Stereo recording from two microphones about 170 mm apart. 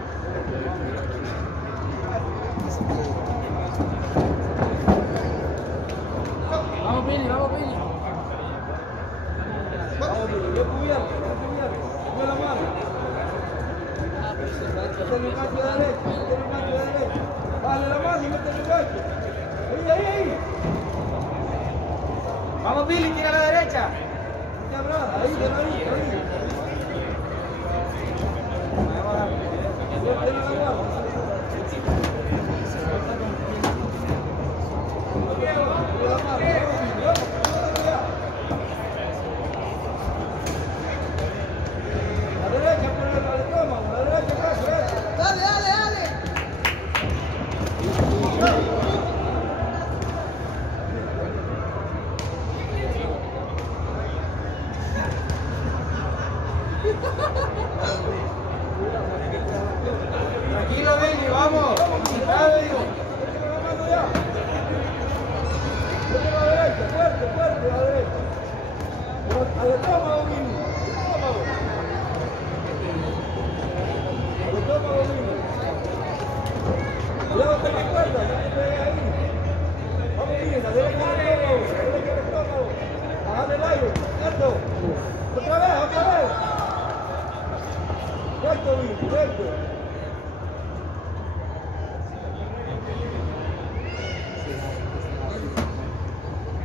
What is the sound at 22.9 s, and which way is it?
Speech, 20° left (ahead or behind).